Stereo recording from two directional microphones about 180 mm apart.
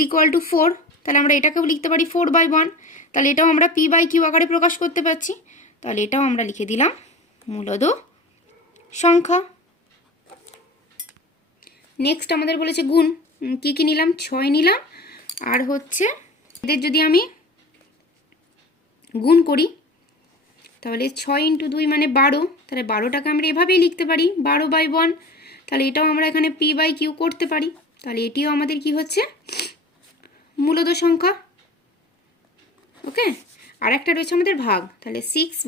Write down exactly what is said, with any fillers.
Equal to four, তাহলে আমরা এটাকেও লিখতে পারি ফোর বাই ওয়ান, তাহলে এটাও আমরা পি বাই কিউ আকারে প্রকাশ করতে পারছি। তাহলে এটাও আমরা লিখে দিলাম মূলদ সংখ্যা। নেক্সট আমাদের বলেছে গুণ, কি কি নিলাম, ছয় নিলাম, আর হচ্ছে এদের যদি আমি গুণ করি তাহলে ছয় ইন্টু দুই মানে বারো, তাহলে বারোটাকে আমরা এভাবেই লিখতে পারি বারো বাই ওয়ান, তাহলে এটাও আমরা এখানে পি বাই কিউ করতে পারি। তাহলে এটিও আমাদের কি হচ্ছে মূলদ সংখ্যা। ওকে, আর একটা রয়েছে আমাদের ভাগ, তাহলে সিক্স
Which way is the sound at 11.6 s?
65° left (ahead or behind).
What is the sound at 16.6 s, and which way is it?
Speech, 60° left (ahead or behind).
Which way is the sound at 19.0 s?
60° left (ahead or behind).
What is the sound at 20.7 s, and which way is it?
Speech, 60° left (ahead or behind).